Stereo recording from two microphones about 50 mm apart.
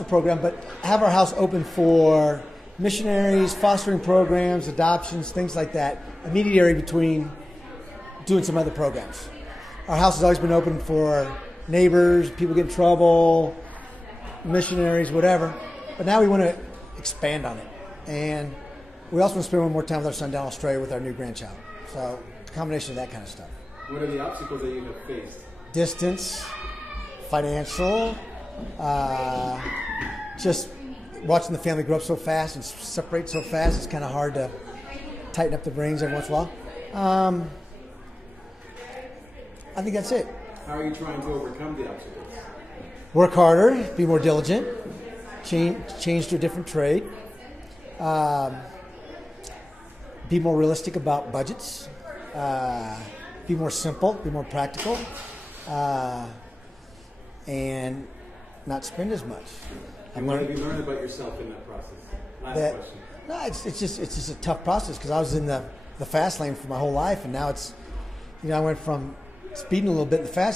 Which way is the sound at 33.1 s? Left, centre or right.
Centre.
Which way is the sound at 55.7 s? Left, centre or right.
Centre.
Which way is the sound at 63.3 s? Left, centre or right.
Centre.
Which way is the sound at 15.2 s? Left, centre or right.
Centre.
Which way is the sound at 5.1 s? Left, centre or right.
Centre.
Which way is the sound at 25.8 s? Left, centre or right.
Centre.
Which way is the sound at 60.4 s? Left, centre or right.
Right.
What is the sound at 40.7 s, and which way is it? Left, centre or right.
A man's voice, right.